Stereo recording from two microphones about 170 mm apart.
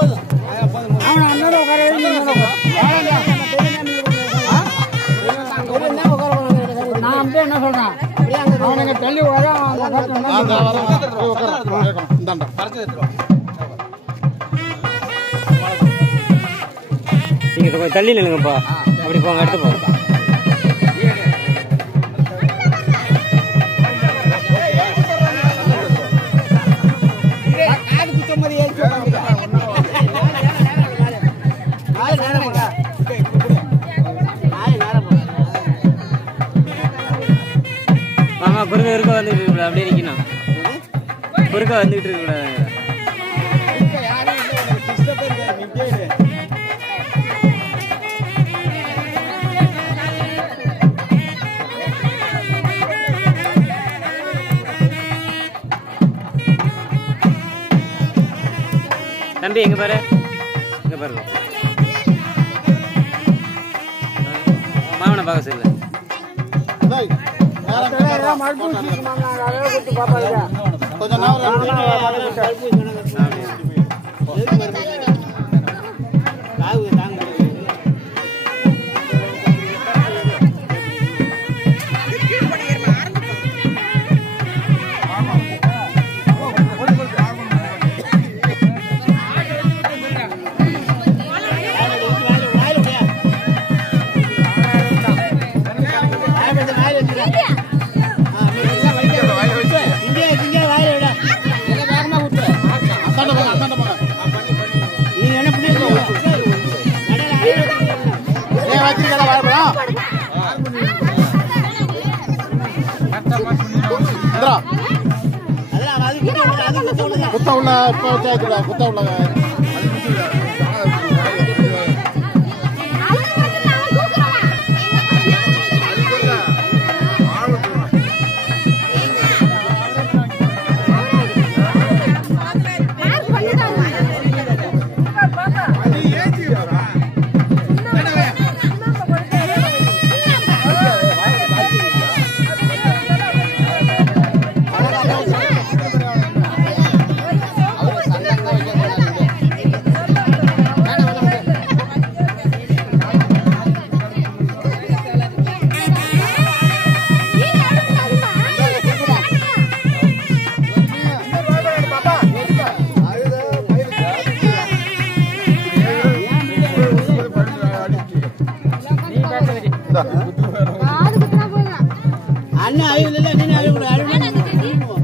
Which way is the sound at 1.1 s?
50° left (ahead or behind).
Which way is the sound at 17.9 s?
10° right (ahead or behind).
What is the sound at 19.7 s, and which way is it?
Music, 50° right (ahead or behind).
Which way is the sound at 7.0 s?
30° left (ahead or behind).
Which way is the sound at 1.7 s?
45° left (ahead or behind).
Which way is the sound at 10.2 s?
35° right (ahead or behind).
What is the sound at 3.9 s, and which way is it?
Music, 35° right (ahead or behind).